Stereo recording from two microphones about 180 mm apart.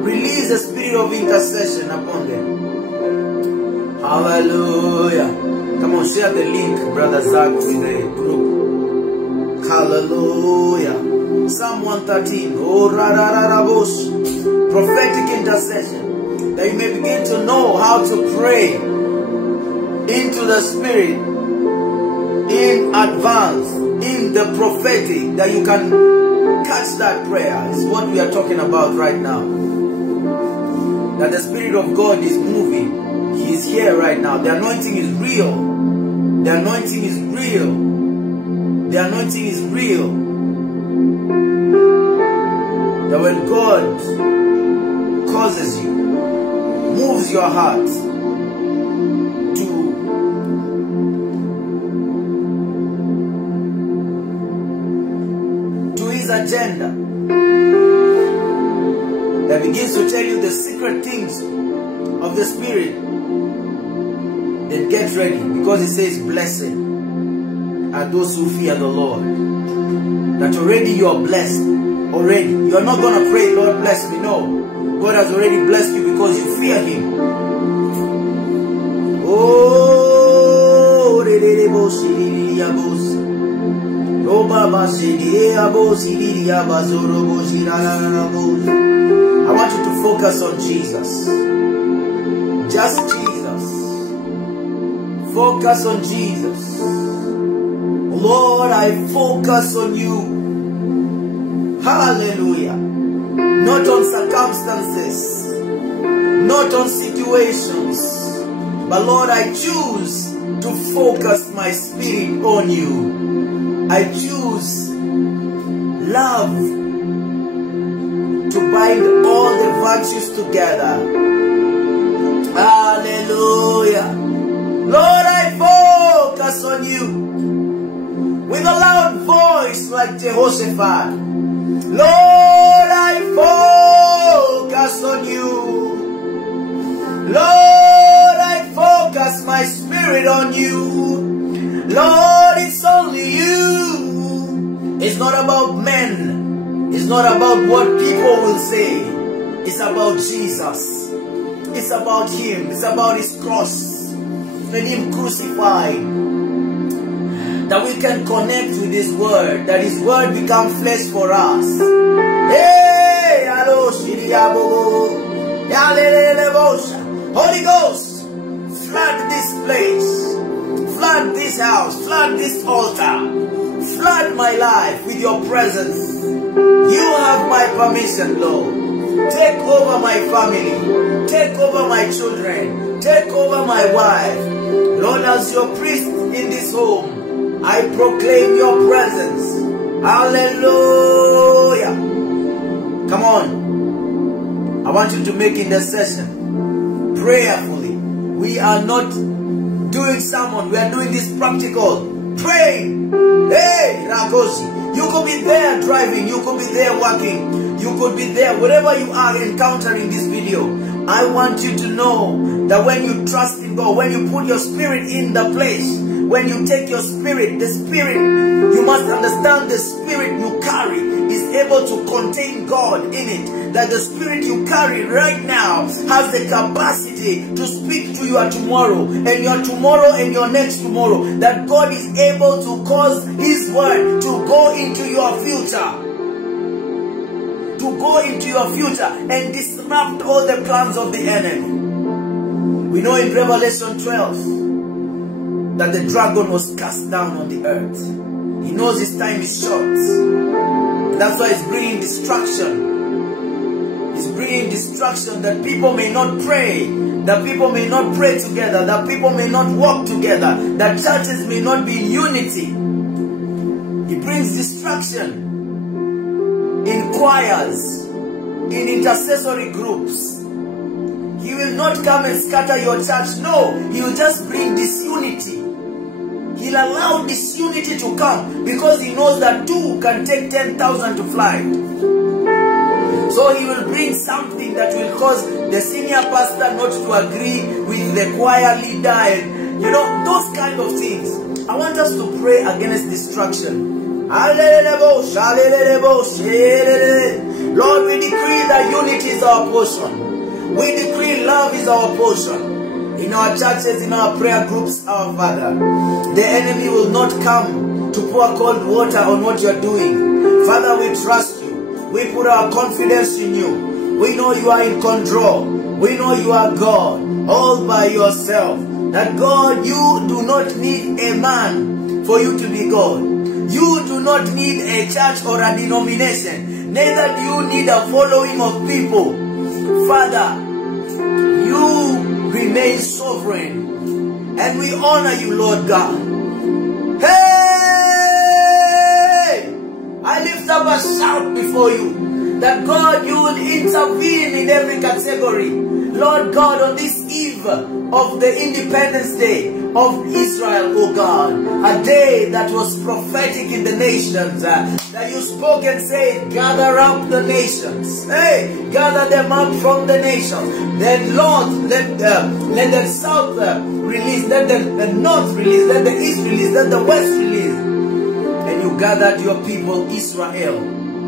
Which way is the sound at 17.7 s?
15° right (ahead or behind).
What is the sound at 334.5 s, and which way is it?
Speech, 15° right (ahead or behind).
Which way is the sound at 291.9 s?
15° right (ahead or behind).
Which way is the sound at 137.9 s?
20° right (ahead or behind).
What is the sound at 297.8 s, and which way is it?
Male singing, 20° right (ahead or behind).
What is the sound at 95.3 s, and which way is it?
Music, 15° right (ahead or behind).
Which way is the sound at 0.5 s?
20° right (ahead or behind).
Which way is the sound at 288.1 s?
15° right (ahead or behind).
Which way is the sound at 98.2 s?
15° right (ahead or behind).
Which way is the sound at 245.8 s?
15° right (ahead or behind).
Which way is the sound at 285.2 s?
15° right (ahead or behind).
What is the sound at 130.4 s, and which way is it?
Speech, 20° right (ahead or behind).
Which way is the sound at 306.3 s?
20° right (ahead or behind).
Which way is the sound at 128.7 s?
15° right (ahead or behind).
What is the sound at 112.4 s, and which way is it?
Speech, 20° right (ahead or behind).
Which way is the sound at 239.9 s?
15° right (ahead or behind).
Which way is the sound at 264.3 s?
15° right (ahead or behind).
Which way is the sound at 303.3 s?
20° right (ahead or behind).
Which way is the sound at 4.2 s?
15° right (ahead or behind).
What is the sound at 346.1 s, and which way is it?
Speech, 15° right (ahead or behind).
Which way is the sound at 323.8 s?
15° right (ahead or behind).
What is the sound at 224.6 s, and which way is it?
Speech, 15° right (ahead or behind).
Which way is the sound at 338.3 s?
10° right (ahead or behind).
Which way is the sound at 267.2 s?
15° right (ahead or behind).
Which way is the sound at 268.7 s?
15° right (ahead or behind).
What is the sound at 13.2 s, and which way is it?
Music, 20° right (ahead or behind).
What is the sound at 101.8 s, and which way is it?
Speech, 20° right (ahead or behind).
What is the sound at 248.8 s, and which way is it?
A man's voice, 15° right (ahead or behind).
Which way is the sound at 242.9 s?
15° right (ahead or behind).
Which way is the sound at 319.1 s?
20° right (ahead or behind).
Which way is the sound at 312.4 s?
20° right (ahead or behind).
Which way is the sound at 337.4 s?
10° right (ahead or behind).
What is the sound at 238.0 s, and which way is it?
A man's voice, 10° right (ahead or behind).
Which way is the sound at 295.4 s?
20° right (ahead or behind).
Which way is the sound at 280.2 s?
15° right (ahead or behind).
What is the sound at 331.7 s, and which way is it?
Speech, 10° right (ahead or behind).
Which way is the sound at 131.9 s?
20° right (ahead or behind).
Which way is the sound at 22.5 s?
5° right (ahead or behind).